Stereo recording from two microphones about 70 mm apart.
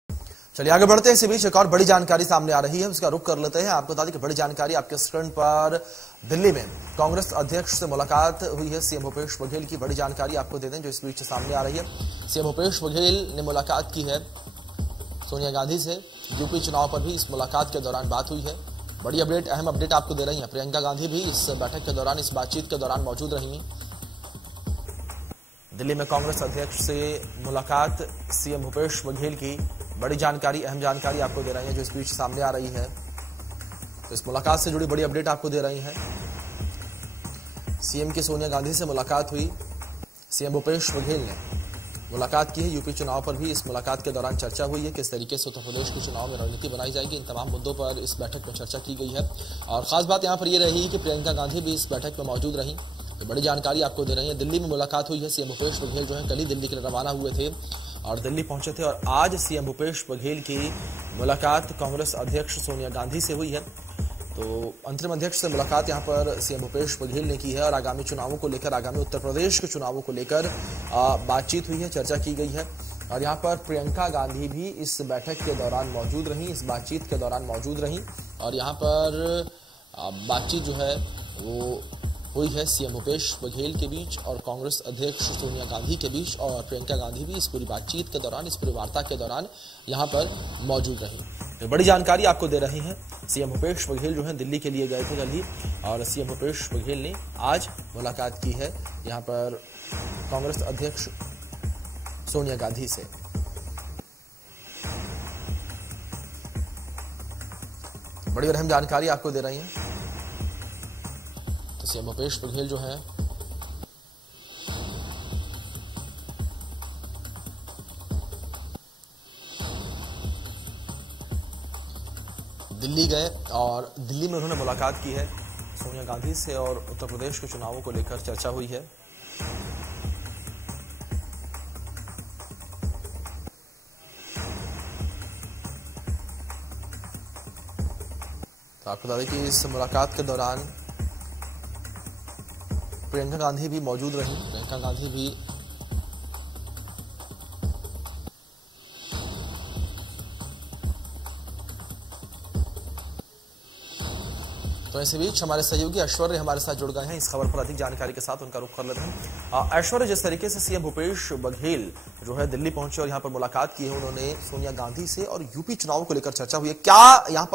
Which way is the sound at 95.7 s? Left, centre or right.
Right.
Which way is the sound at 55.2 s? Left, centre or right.
Right.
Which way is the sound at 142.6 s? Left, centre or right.
Right.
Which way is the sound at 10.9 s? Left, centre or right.
Right.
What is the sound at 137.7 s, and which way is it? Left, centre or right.
Music, right.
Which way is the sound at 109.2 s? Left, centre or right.
Right.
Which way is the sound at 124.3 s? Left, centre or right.
Right.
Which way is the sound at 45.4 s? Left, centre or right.
Right.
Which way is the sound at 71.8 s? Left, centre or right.
Right.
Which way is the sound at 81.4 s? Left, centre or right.
Right.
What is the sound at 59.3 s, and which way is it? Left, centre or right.
A man's voice, right.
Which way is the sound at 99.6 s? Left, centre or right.
Right.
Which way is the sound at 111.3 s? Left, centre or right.
Right.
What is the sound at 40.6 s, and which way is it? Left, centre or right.
A man's voice, right.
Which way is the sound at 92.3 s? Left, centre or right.
Right.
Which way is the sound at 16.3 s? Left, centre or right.
Right.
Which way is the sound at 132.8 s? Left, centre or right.
Right.